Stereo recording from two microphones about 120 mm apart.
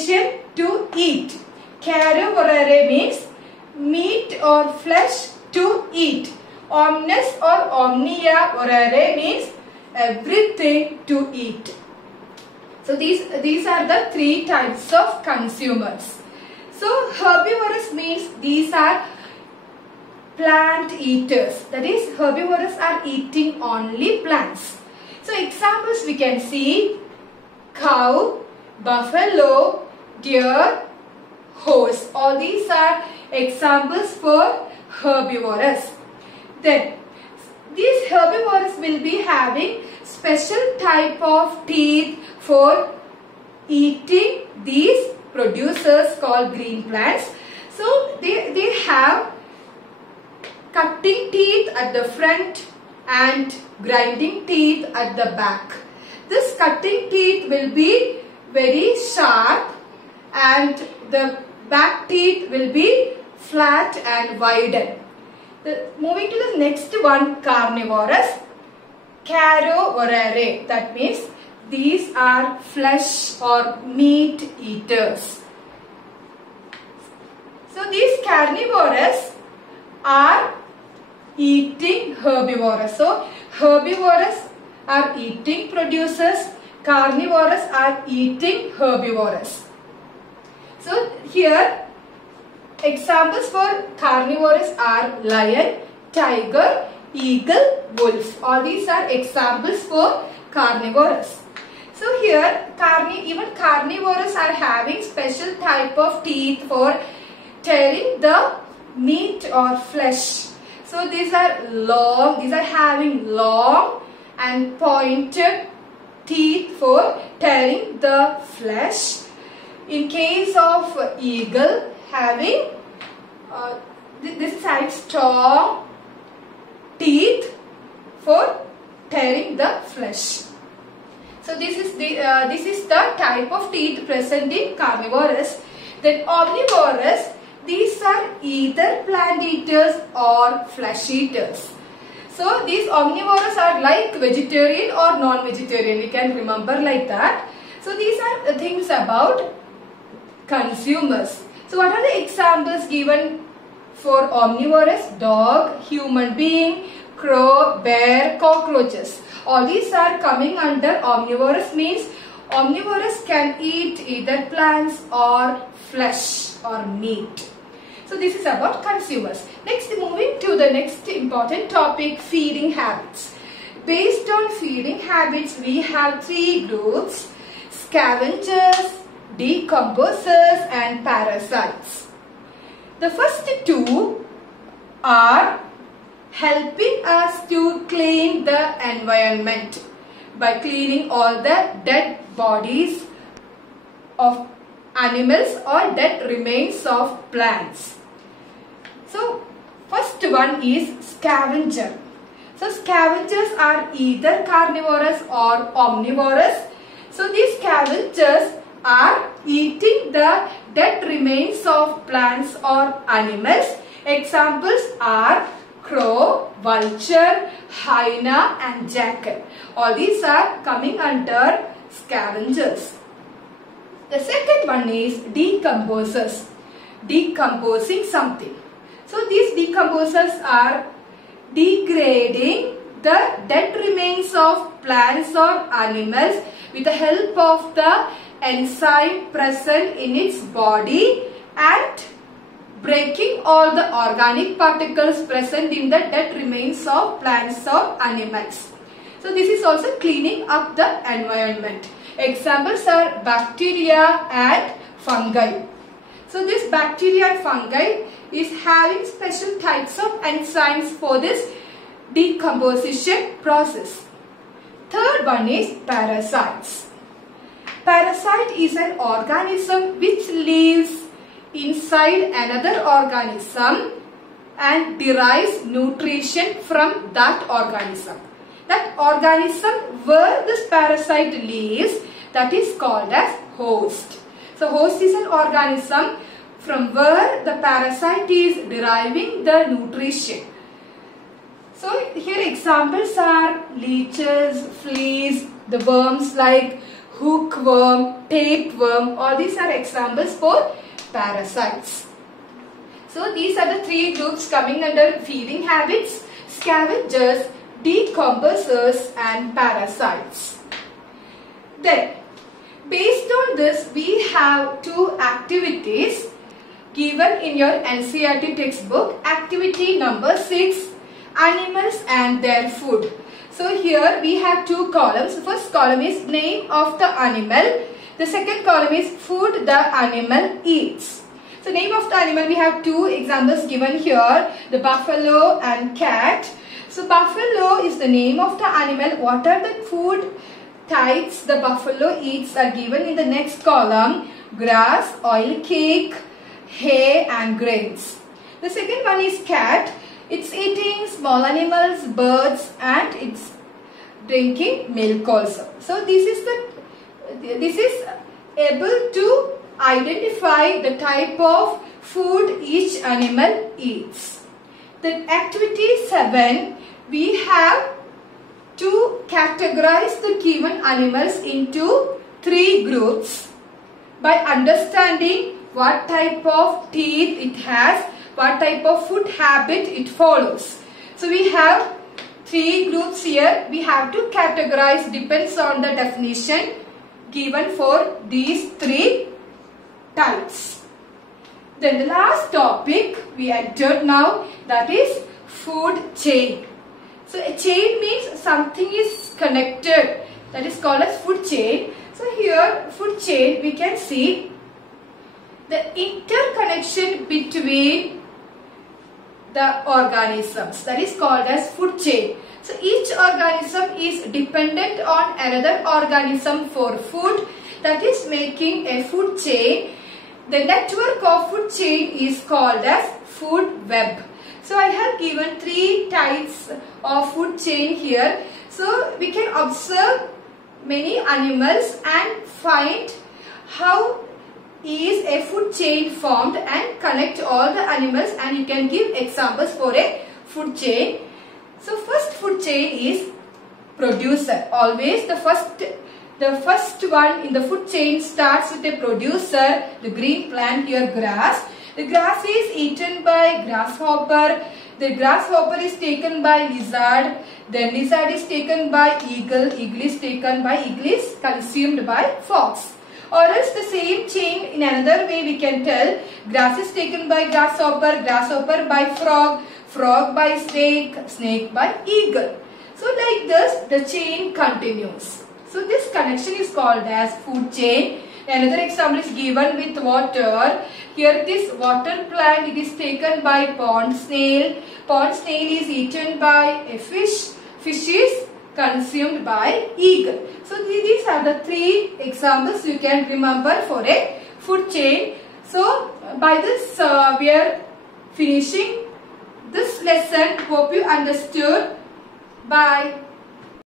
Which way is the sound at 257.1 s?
25° right (ahead or behind).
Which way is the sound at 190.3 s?
20° right (ahead or behind).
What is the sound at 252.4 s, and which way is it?
A woman's voice, centre (ahead or behind).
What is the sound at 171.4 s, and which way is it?
A woman's voice, centre (ahead or behind).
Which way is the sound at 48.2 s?
15° right (ahead or behind).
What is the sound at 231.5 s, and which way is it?
A woman's voice, 20° right (ahead or behind).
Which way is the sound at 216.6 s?
Centre (ahead or behind).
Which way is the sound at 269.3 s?
15° right (ahead or behind).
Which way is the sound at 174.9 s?
25° right (ahead or behind).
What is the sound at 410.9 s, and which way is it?
A woman's voice, 15° right (ahead or behind).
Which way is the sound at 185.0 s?
Centre (ahead or behind).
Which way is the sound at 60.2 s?
25° right (ahead or behind).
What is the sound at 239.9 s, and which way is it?
A woman's voice, 20° right (ahead or behind).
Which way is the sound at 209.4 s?
20° right (ahead or behind).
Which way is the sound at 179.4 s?
10° right (ahead or behind).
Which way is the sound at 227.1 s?
15° right (ahead or behind).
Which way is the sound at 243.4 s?
15° right (ahead or behind).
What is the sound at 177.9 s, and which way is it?
A woman's voice, 10° right (ahead or behind).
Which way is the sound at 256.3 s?
15° right (ahead or behind).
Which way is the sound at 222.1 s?
15° right (ahead or behind).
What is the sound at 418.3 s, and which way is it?
A woman's voice, 15° right (ahead or behind).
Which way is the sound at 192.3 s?
10° right (ahead or behind).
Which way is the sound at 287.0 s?
15° right (ahead or behind).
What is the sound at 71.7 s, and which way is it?
A woman's voice, 20° right (ahead or behind).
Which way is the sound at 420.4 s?
15° right (ahead or behind).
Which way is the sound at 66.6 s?
Centre (ahead or behind).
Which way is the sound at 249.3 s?
10° right (ahead or behind).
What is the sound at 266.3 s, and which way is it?
A woman's voice, centre (ahead or behind).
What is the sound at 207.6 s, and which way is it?
A woman's voice, 10° right (ahead or behind).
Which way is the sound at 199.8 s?
Centre (ahead or behind).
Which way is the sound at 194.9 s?
10° right (ahead or behind).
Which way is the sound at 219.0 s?
10° right (ahead or behind).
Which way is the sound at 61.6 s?
20° right (ahead or behind).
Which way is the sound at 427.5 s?
20° right (ahead or behind).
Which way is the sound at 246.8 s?
20° right (ahead or behind).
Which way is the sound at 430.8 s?
15° right (ahead or behind).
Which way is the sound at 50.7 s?
15° right (ahead or behind).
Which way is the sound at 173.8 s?
25° right (ahead or behind).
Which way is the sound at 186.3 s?
25° right (ahead or behind).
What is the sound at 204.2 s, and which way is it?
A woman's voice, 10° right (ahead or behind).